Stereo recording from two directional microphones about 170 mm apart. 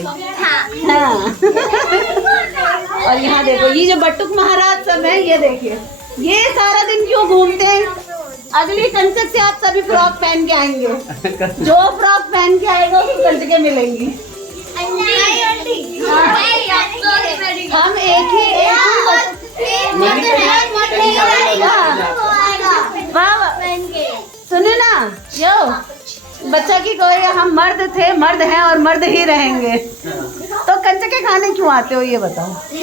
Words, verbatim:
हाँ और यहाँ देखो ये जो बटुक महाराज सब है, ये देखिए ये सारा दिन क्यों घूमते हैं। अगली कंसक से आप सभी फ्रॉक पहन के आएंगे, जो फ्रॉक पहन के आएगा उसको कंटके मिलेंगी। हम एक ही एक ही सुने ना, यो बच्चा की कोई हम मर्द थे, मर्द हैं और मर्द ही रहेंगे, तो कंचके खाने क्यों आते हो ये बताओ।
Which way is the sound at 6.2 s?
35° right (ahead or behind).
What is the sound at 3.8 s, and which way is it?
A woman's voice, 35° right (ahead or behind).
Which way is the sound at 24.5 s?
15° right (ahead or behind).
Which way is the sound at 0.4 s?
15° left (ahead or behind).